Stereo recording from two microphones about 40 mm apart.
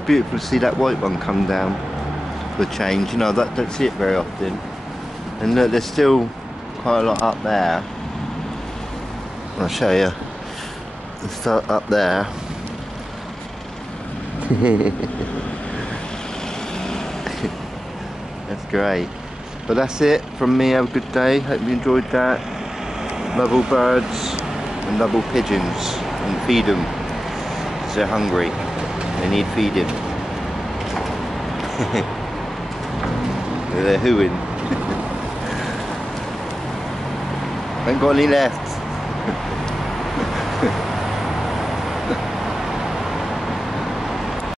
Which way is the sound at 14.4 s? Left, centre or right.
Right.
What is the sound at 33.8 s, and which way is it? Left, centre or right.
Speech, centre.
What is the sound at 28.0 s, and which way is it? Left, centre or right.
Speech, centre.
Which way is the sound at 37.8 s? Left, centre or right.
Centre.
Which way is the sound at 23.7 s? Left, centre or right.
Centre.